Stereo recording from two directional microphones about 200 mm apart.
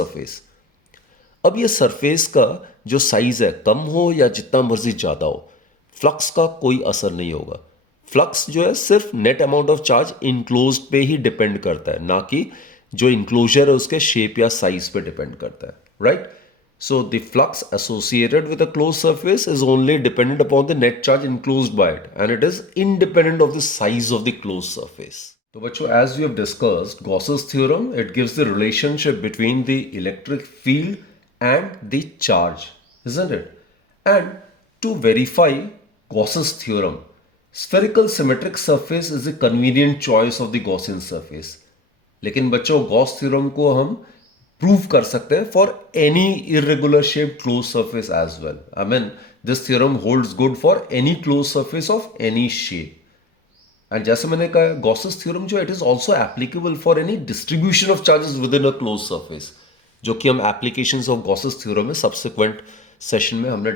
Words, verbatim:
Surface. अब ये surface का जो साइज है कम हो या जितना मर्जी ज़्यादा हो, फ्लक्स का कोई असर नहीं होगा। फ्लक्स जो है सिर्फ net amount of charge enclosed पे ही डिपेंड करता है, ना कि जो इनक्लोजर है उसके शेप या साइज पे डिपेंड करता है, right. So the flux associated with a closed surface is only dependent upon the net charge enclosed bye it and it is independent of the size of the closed surface. तो बच्चों, as we have discussed Gauss's theorem, it gives the relationship between the electric field and the charge, isn't it? And to verify Gauss's theorem, spherical symmetric surface is a convenient choice of the Gaussian surface. लेकिन बच्चों, Gauss theorem को हम prove कर सकते हैं for any irregular shaped closed surface as well. I mean, this theorem holds good for any closed surface of any shape. And जैसे मैंने कहा, Gauss's theorem जो it is also applicable for any distribution of charges within a closed surface, जो कि हम applications of Gauss's theorem में subsequent session में हमने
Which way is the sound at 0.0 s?
45° left (ahead or behind).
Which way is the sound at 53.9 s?
50° left (ahead or behind).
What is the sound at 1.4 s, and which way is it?
Speech, 45° left (ahead or behind).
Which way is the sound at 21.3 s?
50° left (ahead or behind).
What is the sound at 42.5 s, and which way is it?
Speech, 50° left (ahead or behind).